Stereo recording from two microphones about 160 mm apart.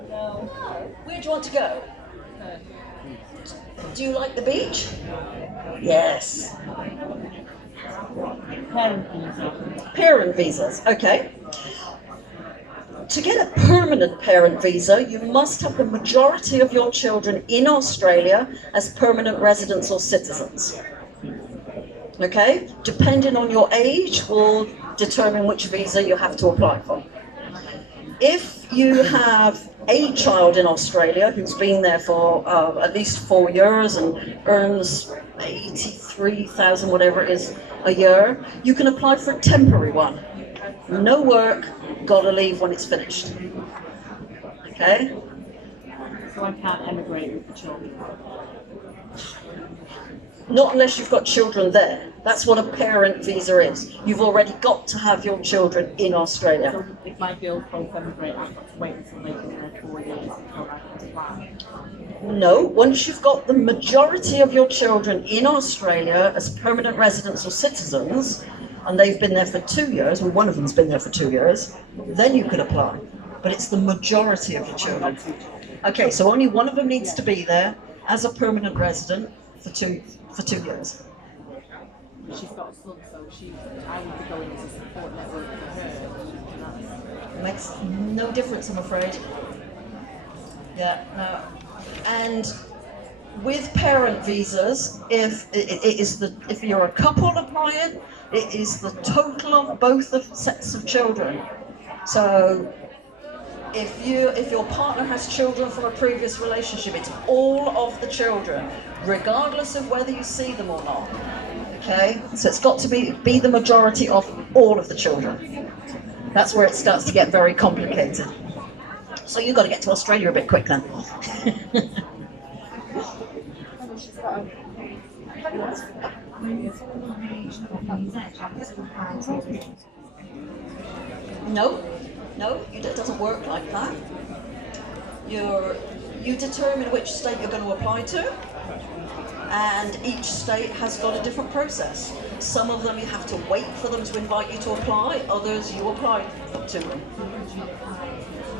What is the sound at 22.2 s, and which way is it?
A woman's voice, 40° right (ahead or behind).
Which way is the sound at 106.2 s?
40° right (ahead or behind).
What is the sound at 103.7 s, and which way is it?
A woman's voice, 40° right (ahead or behind).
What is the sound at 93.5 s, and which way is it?
A woman's voice, 40° right (ahead or behind).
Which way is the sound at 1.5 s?
35° right (ahead or behind).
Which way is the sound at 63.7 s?
35° right (ahead or behind).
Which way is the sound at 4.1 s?
35° right (ahead or behind).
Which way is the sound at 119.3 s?
45° right (ahead or behind).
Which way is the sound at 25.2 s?
40° right (ahead or behind).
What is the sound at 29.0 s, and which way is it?
A woman's voice, 40° right (ahead or behind).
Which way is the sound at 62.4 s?
40° right (ahead or behind).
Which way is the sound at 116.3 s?
45° right (ahead or behind).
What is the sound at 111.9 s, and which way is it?
A woman's voice, 40° right (ahead or behind).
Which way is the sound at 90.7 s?
40° right (ahead or behind).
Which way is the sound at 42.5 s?
40° right (ahead or behind).